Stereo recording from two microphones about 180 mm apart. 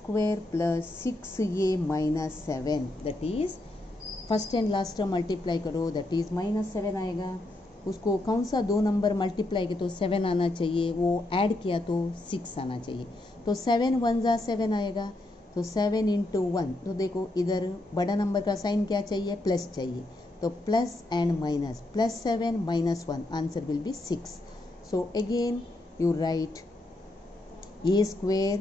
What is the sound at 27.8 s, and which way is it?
A woman's voice, 20° left (ahead or behind).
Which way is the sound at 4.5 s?
25° left (ahead or behind).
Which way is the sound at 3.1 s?
35° left (ahead or behind).